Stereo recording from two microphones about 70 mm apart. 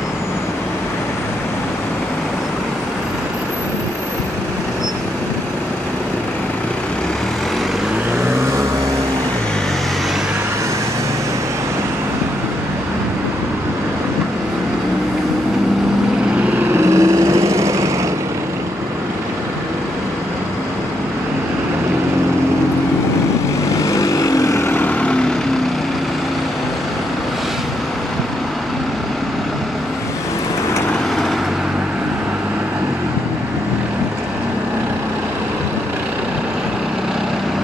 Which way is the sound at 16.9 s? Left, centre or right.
Right.